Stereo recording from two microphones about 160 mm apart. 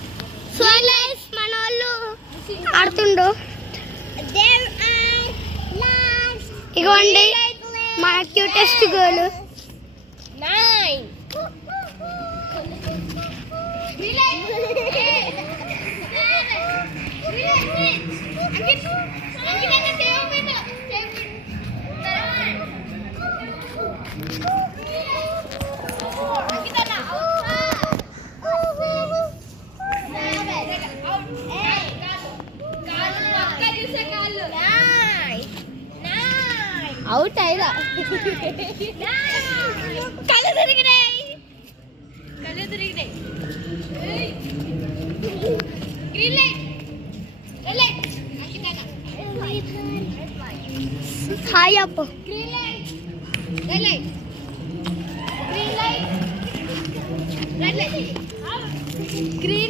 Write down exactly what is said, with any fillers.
so guys మనోళ్ళు ఆడుతుండు ఇగోండి మా క్యూటెస్ట్ గర్ల్ నైన్ అవుట్ అయిదా కళ్ళు తిరిగినాయి కళ్ళు తిరిగినాయి green light red light hi అప్ప green light red light green light red light green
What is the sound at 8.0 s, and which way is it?
Child singing, 10° left (ahead or behind).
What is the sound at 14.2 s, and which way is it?
Children playing, 45° left (ahead or behind).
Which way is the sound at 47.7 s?
40° left (ahead or behind).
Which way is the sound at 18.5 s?
65° left (ahead or behind).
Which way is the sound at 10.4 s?
45° right (ahead or behind).